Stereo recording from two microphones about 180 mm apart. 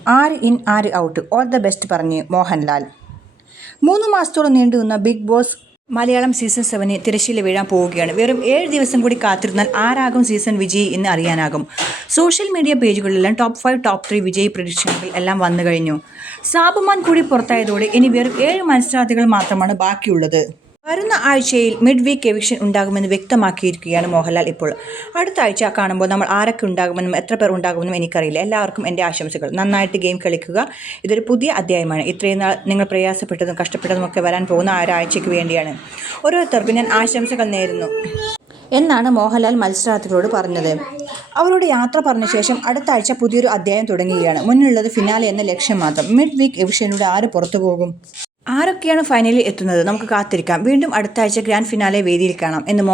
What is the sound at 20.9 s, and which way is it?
Speech, centre (ahead or behind).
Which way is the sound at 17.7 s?
5° right (ahead or behind).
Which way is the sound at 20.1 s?
30° right (ahead or behind).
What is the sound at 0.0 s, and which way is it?
A woman's voice, 10° right (ahead or behind).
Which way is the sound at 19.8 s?
45° right (ahead or behind).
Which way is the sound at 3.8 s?
5° right (ahead or behind).